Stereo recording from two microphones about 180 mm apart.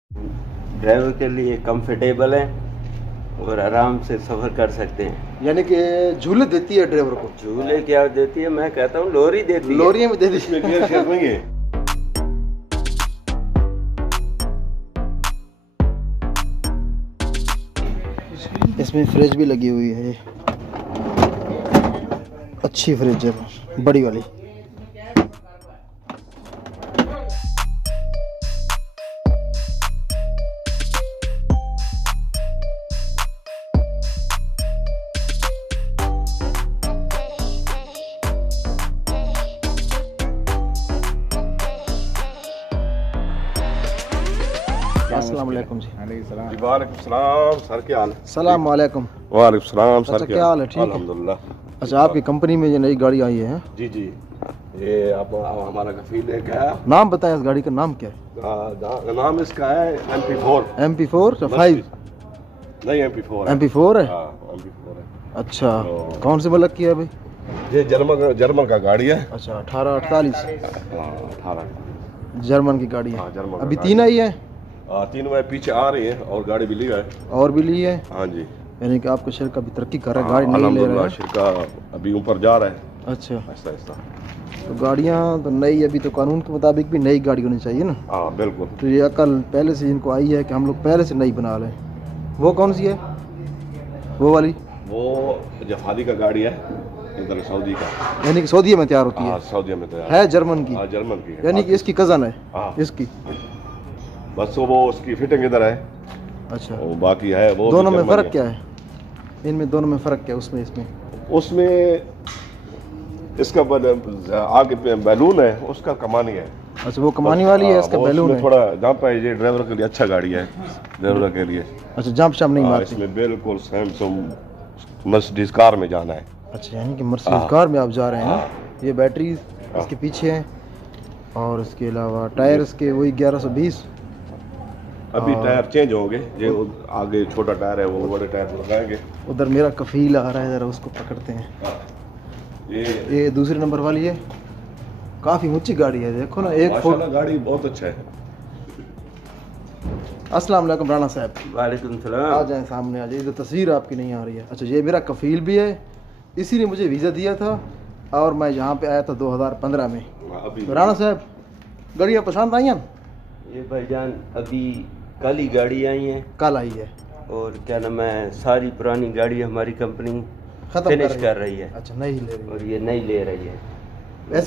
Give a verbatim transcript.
Driver के लिए comfortable है और आराम से सफ़र कर सकते हैं। यानी कि झूले देती है ड्राइवर को? झूले क्या देती है, मैं कहता हूँ लोरी देती है। लोरी में दे दी। इसमें फ्रिज भी लगी हुई है, अच्छी फ्रिज है, बड़ी वाली। अस्सलाम वालेकुम जी। वालेकुम सलाम सर, क्या हाल है? सलाम वालेकुम। वालेकुम सलाम सर, क्या हाल है? ठीक है अल्हम्दुलिल्लाह। अच्छा, आपकी कंपनी में ये नई गाड़ी आई है? जी जी, ये आप हमारा कफील लेके आया। नाम बताएं, इस गाड़ी का नाम क्या है? आ, नाम इसका है M P four. M P four five? नहीं, M P four. M P four है? हाँ, एम पी फोर है। अच्छा, तो कौन से मुल्क की है भाई? ये जर्मन जर्मन का गाड़ी है। अच्छा, अठारह अड़तालीस? अठारह जर्मन की गाड़ी है। अभी तीन आई है? आ, तीन में पीछे आ रही है और गाड़ी भी ली है। और भी ली है? हाँ जी। यानी कि आपका शहर का भी तरक्की कर रहा है, गाड़ी नहीं ले रहा है, शहर का अभी ऊपर जा रहा है। अच्छा, ऐसा ऐसा। तो गाड़ियाँ तो नई, अभी तो कानून के मुताबिक भी नई गाड़ी होनी चाहिए ना? हाँ बिल्कुल। तो ये अकल पहले से इनको आई है कि हम लोग पहले से नई बना लें। वो कौन सी है? वो वाली? वो जफादी का गाड़ी है, इधर सऊदी का। यानी कि सऊदी में तैयार होती है? सऊदी में तैयार है, जर्मन की? जर्मन की। यानी कि इसकी कज़न है इसकी? बस वो उसकी फिटिंग इधर है। अच्छा, वो बाकी है वो। दोनों में फ़र्क क्या है? इनमें दोनों में फ़र्क क्या है? उसमें इसमें उसमें इसका आगे पे बैलून है, उसका कमानी है। अच्छा, वो कमानी वाली है, इसका बैलून है। थोड़ा जंप है, ये ड्राइवर के लिए अच्छा गाड़ी है, ड्राइवर के लिए। अच्छा, जंप शम नहीं मारती इसमें? बिल्कुल सैमसंग मर्सिडीज कार में जाना है। अच्छा, यानी कि मर्सिडीज कार में आप जा रहे हैं। ये बैटरी इसके पीछे है और इसके अलावा टायर इसके वही ग्यारह सौ बीस। अभी टायर चेंज होंगे, जो आगे छोटा टायर है वो बड़े टायर लगाएंगे। उधर मेरा कफील आ रहा है, जरा उसको पकड़ते हैं। ये ये दूसरे नंबर वाली है, काफ़ी ऊंची गाड़ी है, देखो ना। एक फुट गाड़ी बहुत अच्छा है। अस्सलाम वालेकुम राना साहब। वालेकुम सलाम। आ जाएं, सामने आ जाइए, इधर तस्वीर आपकी नहीं आ रही है। अच्छा, ये मेरा कफील भी है, इसी ने मुझे वीज़ा दिया था और मैं यहाँ पे आया था दो हज़ार पंद्रह में। तो राना साहब, गाड़ियाँ पसंद आई हैं? ये भाईजान अभी कल ही गाड़ी आई है। कल आई है? और क्या नाम है, सारी पुरानी गाड़ी हमारी कंपनी फिनिश कर रही है। अच्छा, नई ले रही है? और ये नई ले रही है।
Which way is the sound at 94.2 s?
5° right (ahead or behind).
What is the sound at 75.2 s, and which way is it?
A man's voice, 15° left (ahead or behind).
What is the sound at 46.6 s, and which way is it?
Speech, 15° right (ahead or behind).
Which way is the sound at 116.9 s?
5° left (ahead or behind).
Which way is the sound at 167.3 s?
15° right (ahead or behind).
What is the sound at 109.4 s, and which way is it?
Speech, 5° right (ahead or behind).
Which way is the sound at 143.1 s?
10° right (ahead or behind).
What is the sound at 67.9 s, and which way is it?
Speech, 65° right (ahead or behind).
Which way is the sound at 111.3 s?
25° left (ahead or behind).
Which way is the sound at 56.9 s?
5° left (ahead or behind).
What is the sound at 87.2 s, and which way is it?
Speech, centre (ahead or behind).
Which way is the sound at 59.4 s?
Centre (ahead or behind).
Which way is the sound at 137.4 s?
5° left (ahead or behind).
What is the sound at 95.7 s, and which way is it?
Speech, 40° left (ahead or behind).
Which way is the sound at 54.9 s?
25° right (ahead or behind).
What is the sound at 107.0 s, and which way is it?
Speech, 35° left (ahead or behind).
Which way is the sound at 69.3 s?
5° left (ahead or behind).